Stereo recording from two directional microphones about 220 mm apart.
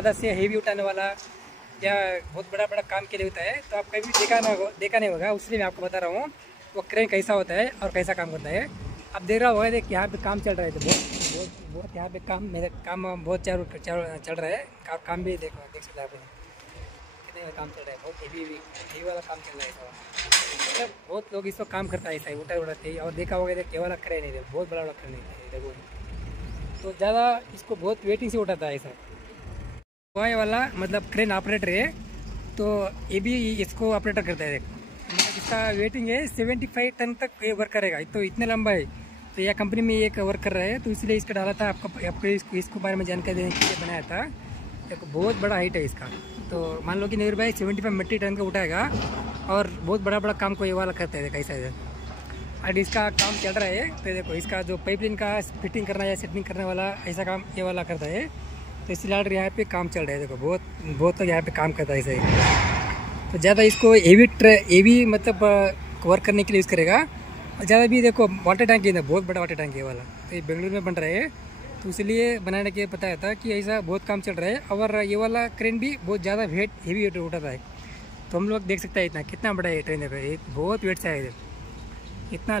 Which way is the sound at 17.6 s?
25° right (ahead or behind).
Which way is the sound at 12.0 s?
30° right (ahead or behind).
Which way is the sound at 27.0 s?
10° right (ahead or behind).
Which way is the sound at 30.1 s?
5° left (ahead or behind).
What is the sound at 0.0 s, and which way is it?
Speech, centre (ahead or behind).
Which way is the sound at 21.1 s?
Centre (ahead or behind).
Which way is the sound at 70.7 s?
Centre (ahead or behind).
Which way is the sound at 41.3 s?
5° left (ahead or behind).